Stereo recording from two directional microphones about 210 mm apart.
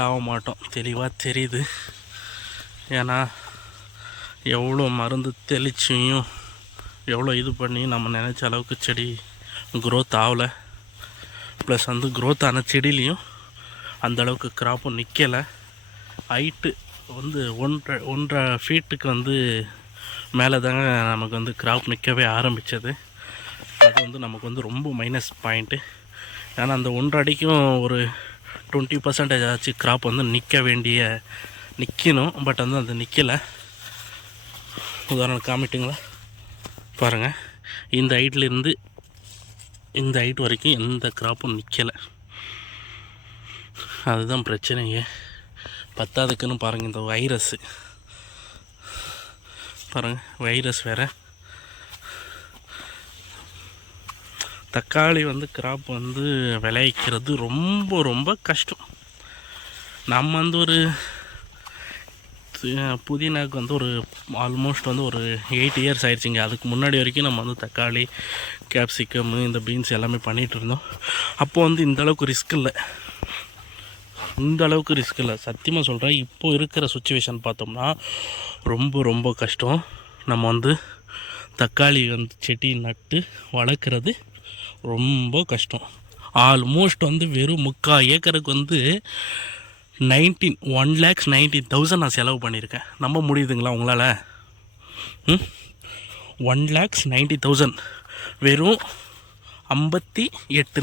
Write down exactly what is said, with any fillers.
ஆக மாட்டோம், தெளிவாக தெரியுது. ஏன்னா எவ்வளோ மருந்து தெளிச்சியும் எவ்வளோ இது பண்ணி நம்ம நினச்ச அளவுக்கு செடி க்ரோத் ஆகலை. ப்ளஸ் வந்து க்ரோத் ஆன செடியிலையும் அந்தளவுக்கு கிராப்பும் நிற்கலை. ஹைட்டு வந்து ஒன்றரை ஒன்றரை ஃபீட்டுக்கு வந்து மேலே தாங்க நமக்கு வந்து கிராப் நிற்கவே ஆரம்பித்தது. அது வந்து நமக்கு வந்து ரொம்ப மைனஸ் பாயிண்ட்டு. ஏன்னா அந்த ஒன்றரை அடிக்கும் ஒரு டுவெண்ட்டி பர்சன்டேஜ் ஆச்சு கிராப் வந்து நிற்க வேண்டிய நிற்கணும். பட் வந்து அது நிற்கலை. உதாரணம் காமிட்டுங்களா பாருங்கள், இந்த ஹைட்லேருந்து இந்த ஹைட் வரைக்கும் எந்த கிராப்பும் நிற்கலை. அதுதான் பிரச்சனையே. பத்தாவதுக்குன்னு பாருங்கள், இந்த வைரஸ்ஸு பாருங்கள், வைரஸ் வேறு. தக்காளி வந்து கிராப் வந்து விளைவிக்கிறது ரொம்ப ரொம்ப கஷ்டம். நம்ம வந்து ஒரு புதினாக்கு வந்து ஒரு ஆல்மோஸ்ட் வந்து ஒரு எயிட் இயர்ஸ் ஆயிடுச்சுங்க. அதுக்கு முன்னாடி வரைக்கும் நம்ம வந்து தக்காளி, கேப்சிகம், இந்த பீன்ஸ் எல்லாமே பண்ணிகிட்டு இருந்தோம். அப்போது வந்து இந்தளவுக்கு ரிஸ்க் இல்லை, இந்த அளவுக்கு ரிஸ்க் இல்லை. சத்தியமாக சொல்கிறேன், இப்போது இருக்கிற சுச்சுவேஷன் பார்த்தோம்னா ரொம்ப ரொம்ப கஷ்டம். நம்ம வந்து தக்காளி வந்து செடி நட்டு வளர்க்குறது ரொம்ப கஷ்டம். ஆல்மோஸ்ட் வந்து வெறும் முக்கால் ஏக்கருக்கு வந்து nineteen one lakhs nineteen thousand நான் செலவு பண்ணியிருக்கேன். நம்ப முடியுதுங்களா உங்களால்? ம் ஒன் லேக்ஸ் நைன்ட்டி தௌசண்ட் வெறும் ஐம்பத்தி எட்டு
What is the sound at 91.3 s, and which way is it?
Speech, 15° right (ahead or behind).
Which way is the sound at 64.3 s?
30° left (ahead or behind).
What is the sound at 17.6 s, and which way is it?
Speech, 10° right (ahead or behind).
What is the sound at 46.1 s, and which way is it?
A man's voice, 5° right (ahead or behind).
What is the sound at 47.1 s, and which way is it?
Speech, 55° left (ahead or behind).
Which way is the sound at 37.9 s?
5° right (ahead or behind).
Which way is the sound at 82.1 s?
40° right (ahead or behind).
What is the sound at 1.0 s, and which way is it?
Speech, 5° right (ahead or behind).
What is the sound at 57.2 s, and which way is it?
A man's voice, 5° right (ahead or behind).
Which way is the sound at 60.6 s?
5° right (ahead or behind).